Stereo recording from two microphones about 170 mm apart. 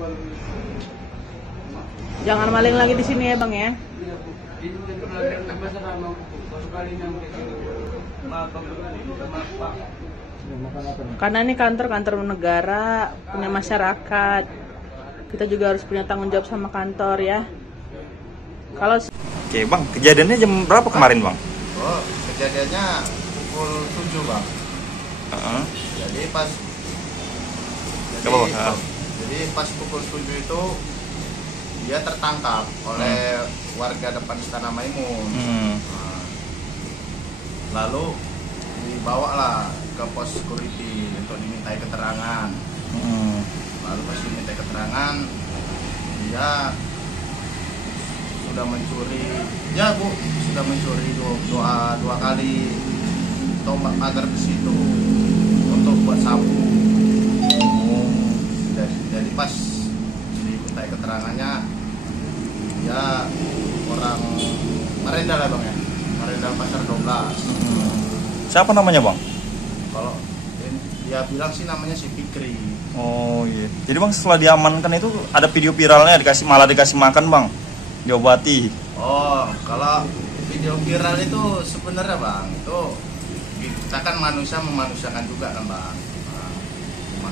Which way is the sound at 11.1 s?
Centre (ahead or behind).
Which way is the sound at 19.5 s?
10° left (ahead or behind).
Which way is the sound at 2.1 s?
Centre (ahead or behind).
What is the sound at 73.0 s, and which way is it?
Mantra, 15° left (ahead or behind).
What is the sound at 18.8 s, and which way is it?
A man's voice, centre (ahead or behind).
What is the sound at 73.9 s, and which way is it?
A man's voice, 20° left (ahead or behind).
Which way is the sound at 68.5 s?
25° left (ahead or behind).